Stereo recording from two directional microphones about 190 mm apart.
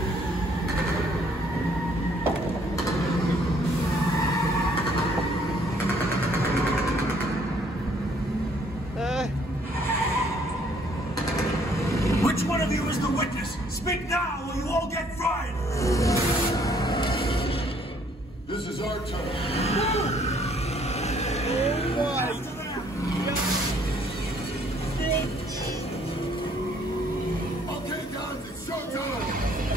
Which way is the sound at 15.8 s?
15° left (ahead or behind).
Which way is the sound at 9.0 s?
Centre (ahead or behind).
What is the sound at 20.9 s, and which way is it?
Vehicle, 35° left (ahead or behind).